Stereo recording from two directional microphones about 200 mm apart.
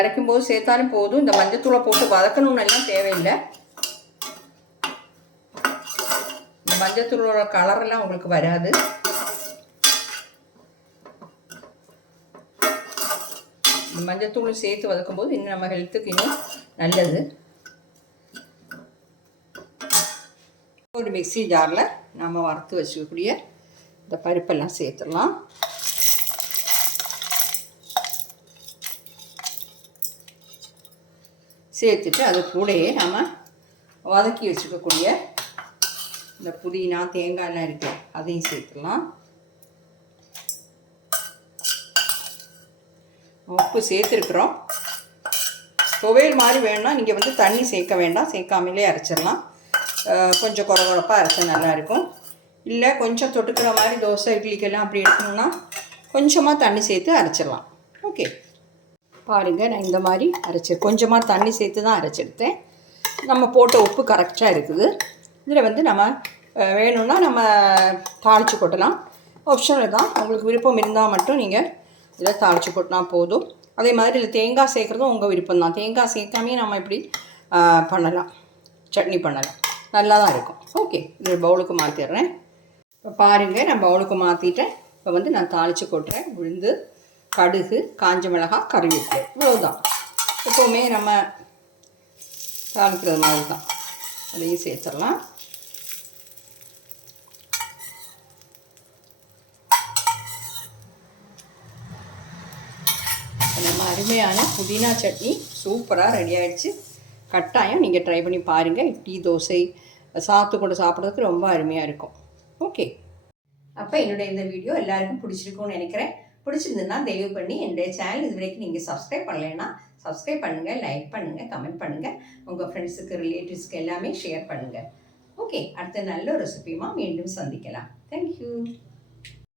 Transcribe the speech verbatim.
அரைக்கும் போது சேர்த்தாலும் போதும். இந்த மஞ்சத்தூளை போட்டு வதக்கணும்னு எல்லாம் தேவையில்லை. இந்த மஞ்சத்தூளோட கலரெல்லாம் உங்களுக்கு வராது. இந்த மஞ்சத்தூளும் சேர்த்து வதக்கும் போது இன்னும் நம்ம ஹெல்த்துக்கு இன்னும் நல்லது. ஒரு மிக்ஸி ஜாரில் நம்ம வறுத்து வச்சுக்கக்கூடிய இந்த பருப்பெல்லாம் சேர்த்துடலாம். சேர்த்துட்டு அது கூடயே நம்ம வதக்கி வச்சுக்கக்கூடிய இந்த புதினா தேங்காயெல்லாம் இருக்குது அதையும் சேர்த்துடலாம். உப்பு சேர்த்துருக்குறோம். துவையல் மாதிரி வேணும்னா நீங்கள் வந்து தண்ணி சேர்க்க வேண்டாம், சேர்க்காமலே அரைச்சிடலாம். கொஞ்சம் குறை குறைப்பாக அரைச்சா நல்லாயிருக்கும். இல்லை கொஞ்சம் தொட்டுக்கிற மாதிரி தோசை இட்லிக்கெல்லாம் அப்படி எடுக்கணும்னா கொஞ்சமாக தண்ணி சேர்த்து அரைச்சிடலாம். ஓகே, பாருங்கள் நான் இந்த மாதிரி அரைச்சி கொஞ்சமாக தண்ணி சேர்த்து தான் அரைச்செடுத்தேன். நம்ம போட்ட உப்பு கரெக்டாக இருக்குது. இதில் வந்து நம்ம வேணும்னா நம்ம தாளித்து கொட்டலாம். ஆப்ஷனல் தான், உங்களுக்கு விருப்பம் இருந்தால் மட்டும் நீங்கள் இதில் தாளித்து கொட்டினா போதும். அதே மாதிரி இதில் தேங்காய் சேர்க்குறதும் உங்கள் விருப்பம் தான். தேங்காய் சேர்க்காமே நம்ம இப்படி பண்ணலாம், சட்னி பண்ணலாம், நல்லா தான் இருக்கும். ஓகே, இது பவுலுக்கு மாற்றிடுறேன். இப்போ பாருங்கள் நான் பவுலுக்கு மாற்றிட்டேன். இப்போ வந்து நான் தாளித்து கொட்டுறேன். உளுந்து, கடுகு, காஞ்ச மிளகாய், கறிவேப்பிலை, இவ்வளவுதான். எப்போவுமே நம்ம தாளிக்கிறது மாதிரி தான். அதையும் சேர்த்துடலாம். நம்ம அருமையான புதினா சட்னி சூப்பராக ரெடி ஆகிடுச்சு. கட்டாயம் நீங்கள் ட்ரை பண்ணி பாருங்கள். இட்லி தோசை சாப்பிட்டு கொண்டு சாப்பிட்றதுக்கு ரொம்ப அருமையாக இருக்கும். ஓகே, அப்போ என்னுடைய இந்த வீடியோ எல்லாருக்கும் பிடிச்சிருக்கும்னு நினைக்கிறேன். பிடிச்சிருந்துன்னா தயவு பண்ணி என்னுடைய சேனல் இது வரைக்கும் நீங்கள் சப்ஸ்கிரைப் பண்ணலைன்னா சப்ஸ்கிரைப் பண்ணுங்கள், லைக் பண்ணுங்கள், கமெண்ட் பண்ணுங்கள், உங்கள் ஃப்ரெண்ட்ஸுக்கு ரிலேட்டிவ்ஸ்க்கு எல்லாமே ஷேர் பண்ணுங்கள். ஓகே, அடுத்த நல்ல ஒரு ரெசிபியுமா மீண்டும் சந்திக்கலாம். தேங்க்யூ.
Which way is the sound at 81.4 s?
30° right (ahead or behind).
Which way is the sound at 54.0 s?
45° right (ahead or behind).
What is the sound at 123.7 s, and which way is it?
A woman's voice, centre (ahead or behind).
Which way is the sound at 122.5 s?
Centre (ahead or behind).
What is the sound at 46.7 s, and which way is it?
Cutlery, 35° right (ahead or behind).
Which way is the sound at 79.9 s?
35° right (ahead or behind).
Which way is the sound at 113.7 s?
Centre (ahead or behind).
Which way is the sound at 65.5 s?
35° right (ahead or behind).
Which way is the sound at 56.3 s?
40° right (ahead or behind).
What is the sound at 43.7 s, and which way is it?
Cutlery, 35° right (ahead or behind).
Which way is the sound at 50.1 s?
35° right (ahead or behind).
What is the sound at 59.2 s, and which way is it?
Cutlery, 40° right (ahead or behind).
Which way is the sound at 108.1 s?
40° right (ahead or behind).